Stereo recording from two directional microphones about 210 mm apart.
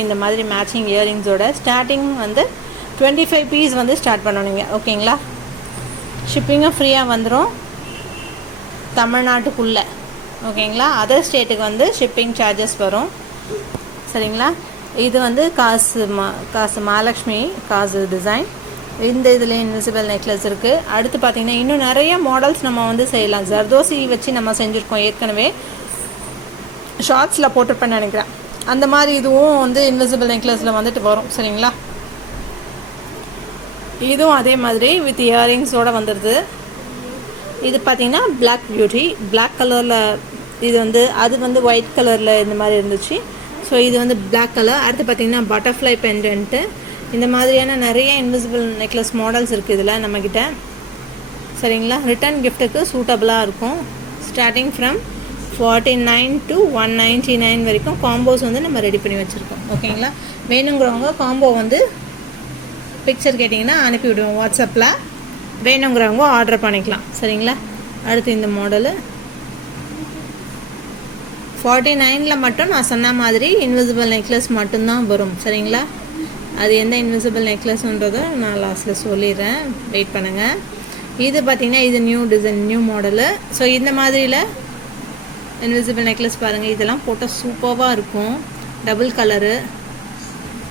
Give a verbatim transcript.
இந்த மாதிரி matching இயரிங்ஸோட starting வந்து டுவெண்ட்டி ஃபைவ் பீஸ் வந்து ஸ்டார்ட் பண்ணணுங்க. ஓகேங்களா, ஷிப்பிங்கும் ஃப்ரீயாக வந்துடும் தமிழ்நாட்டுக்குள்ளே. ஓகேங்களா, அதர் ஸ்டேட்டுக்கு வந்து ஷிப்பிங் சார்ஜஸ் வரும். சரிங்களா, இது வந்து காசு மா காசு மகாலட்சுமி காசு டிசைன். இந்த இதில் இன்விசிபிள் நெக்லஸ் இருக்குது. அடுத்து பார்த்திங்கன்னா இன்னும் நிறைய மாடல்ஸ் நம்ம வந்து செய்யலாம். ஜர்தோசி வச்சு நம்ம செஞ்சுருக்கோம் ஏற்கனவே, ஷார்ட்ஸில் போட்டிருப்பேன்னு நினைக்கிறேன். அந்த மாதிரி இதுவும் வந்து இன்விசிபிள் நெக்லஸில் வந்துட்டு வரும். சரிங்களா, இதுவும் அதே மாதிரி வித் இயரிங்ஸோடு வந்துடுது. இது பார்த்திங்கன்னா பிளாக் பியூட்டி, பிளாக் கலரில் இது வந்து, அது வந்து ஒயிட் கலரில் இந்த மாதிரி இருந்துச்சு. ஸோ இது வந்து பிளாக் கலர். அடுத்து பார்த்திங்கன்னா பட்டர்ஃப்ளை பெண்டன்ட்டு. இந்த மாதிரியான நிறைய இன்விசிபிள் நெக்லஸ் மாடல்ஸ் இருக்குது இதில் நம்மக்கிட்ட. சரிங்களா, ரிட்டன் கிஃப்ட்டுக்கு சூட்டபுளாக இருக்கும். Starting from forty nine to one ninety nine வரைக்கும் காம்போஸ் வந்து நம்ம ரெடி பண்ணி வச்சுருக்கோம். ஓகேங்களா, வேணுங்கிறவங்க காம்போ வந்து பிக்சர் கேட்டிங்கன்னா அனுப்பிவிடுவோம் வாட்ஸ்அப்பில். வேணுங்கிறவங்க ஆர்டர் பண்ணிக்கலாம். சரிங்களா, அடுத்து இந்த மாடலு ஃபார்ட்டி நைனில் மட்டும் நான் சொன்ன மாதிரி இன்விசிபிள் நெக்லஸ் மட்டும்தான் வரும். சரிங்களா, அது எந்த இன்விசிபிள் நெக்லஸ்ன்றதை நான் லாஸ்ட்டில் சொல்லிடுறேன், வெயிட் பண்ணுங்கள். இது பார்த்திங்கன்னா இது new design, new model. So இந்த மாதிரியில் இன்விசிபிள் நெக்லஸ் பாருங்கள், இதெல்லாம் போட்டால் சூப்பராக இருக்கும். Double colour.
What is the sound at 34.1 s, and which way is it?
A woman's voice, 15° right (ahead or behind).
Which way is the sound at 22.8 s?
15° right (ahead or behind).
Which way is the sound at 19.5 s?
15° right (ahead or behind).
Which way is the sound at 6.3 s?
15° right (ahead or behind).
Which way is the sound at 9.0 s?
20° right (ahead or behind).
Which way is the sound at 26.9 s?
20° right (ahead or behind).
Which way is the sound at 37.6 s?
15° right (ahead or behind).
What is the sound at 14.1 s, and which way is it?
A woman's voice, 15° right (ahead or behind).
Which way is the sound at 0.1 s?
15° right (ahead or behind).